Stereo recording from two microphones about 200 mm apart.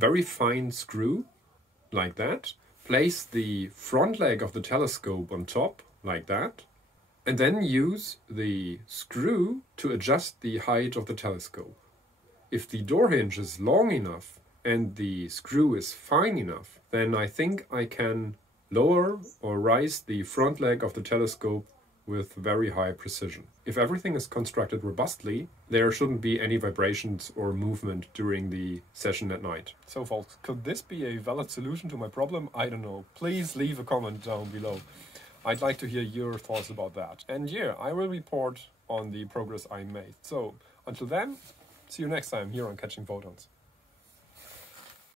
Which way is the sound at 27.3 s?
50° right (ahead or behind).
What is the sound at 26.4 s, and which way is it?
Speech, 65° right (ahead or behind).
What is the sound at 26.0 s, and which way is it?
Speech, 45° right (ahead or behind).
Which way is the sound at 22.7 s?
60° right (ahead or behind).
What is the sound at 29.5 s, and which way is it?
Speech, centre (ahead or behind).